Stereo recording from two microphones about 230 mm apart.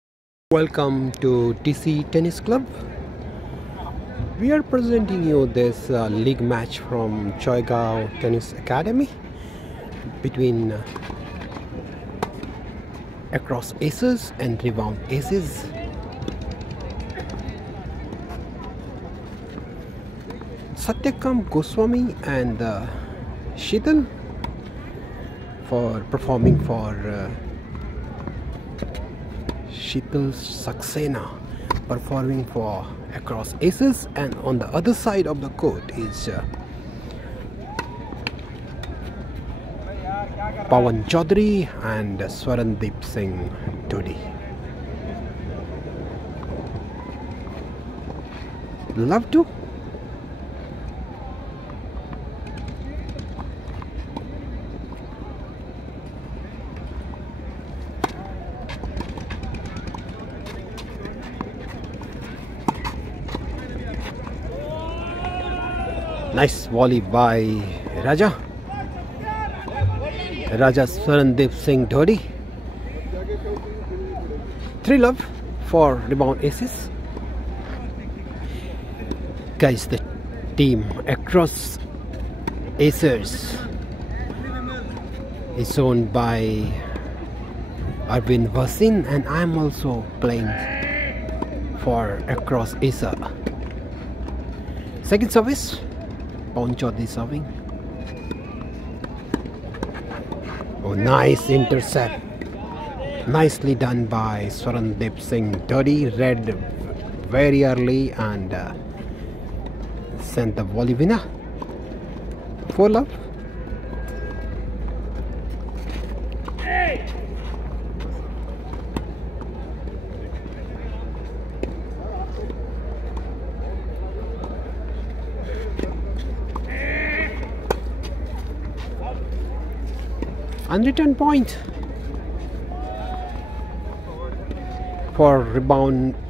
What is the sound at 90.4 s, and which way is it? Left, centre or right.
Speech, centre.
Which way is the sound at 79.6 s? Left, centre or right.
Centre.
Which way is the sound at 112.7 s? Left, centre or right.
Centre.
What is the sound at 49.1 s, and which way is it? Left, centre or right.
Speech, centre.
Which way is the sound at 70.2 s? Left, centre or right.
Centre.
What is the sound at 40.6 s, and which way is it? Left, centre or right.
Speech, centre.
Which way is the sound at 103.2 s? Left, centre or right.
Centre.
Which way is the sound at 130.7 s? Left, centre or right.
Centre.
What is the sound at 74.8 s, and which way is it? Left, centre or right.
Speech, centre.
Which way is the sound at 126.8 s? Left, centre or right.
Centre.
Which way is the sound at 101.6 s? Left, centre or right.
Right.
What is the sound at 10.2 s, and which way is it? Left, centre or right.
Speech, centre.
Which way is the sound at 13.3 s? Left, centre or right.
Centre.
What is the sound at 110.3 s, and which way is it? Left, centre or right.
Speech, centre.